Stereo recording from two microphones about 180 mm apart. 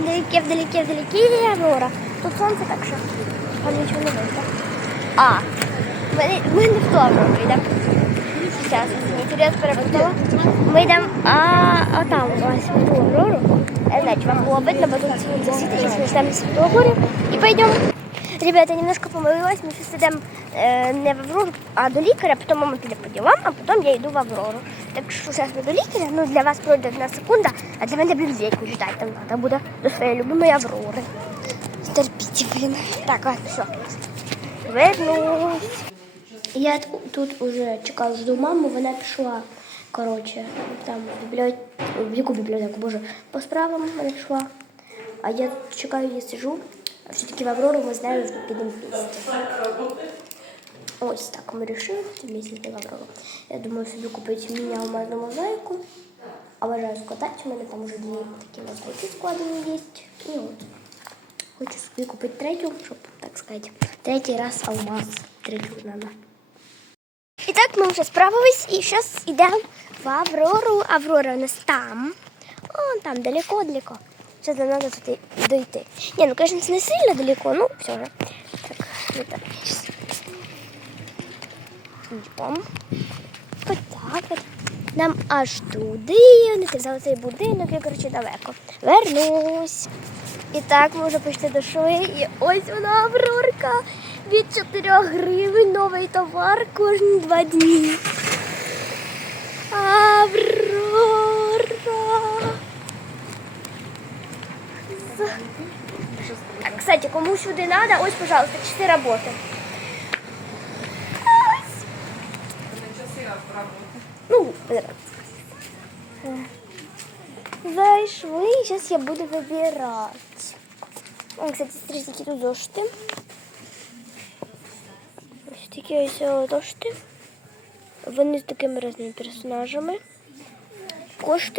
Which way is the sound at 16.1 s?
5° right (ahead or behind).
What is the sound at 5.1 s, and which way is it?
Speech, 5° left (ahead or behind).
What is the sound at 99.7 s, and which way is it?
Female singing, 10° right (ahead or behind).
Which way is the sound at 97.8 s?
60° right (ahead or behind).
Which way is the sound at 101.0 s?
5° right (ahead or behind).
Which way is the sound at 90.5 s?
10° right (ahead or behind).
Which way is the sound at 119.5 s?
15° right (ahead or behind).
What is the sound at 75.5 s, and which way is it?
A child's voice, 5° right (ahead or behind).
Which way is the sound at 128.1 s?
5° left (ahead or behind).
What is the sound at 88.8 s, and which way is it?
Speech, 10° right (ahead or behind).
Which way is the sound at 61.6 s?
15° right (ahead or behind).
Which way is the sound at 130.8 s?
25° left (ahead or behind).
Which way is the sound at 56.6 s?
15° right (ahead or behind).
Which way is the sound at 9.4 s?
Centre (ahead or behind).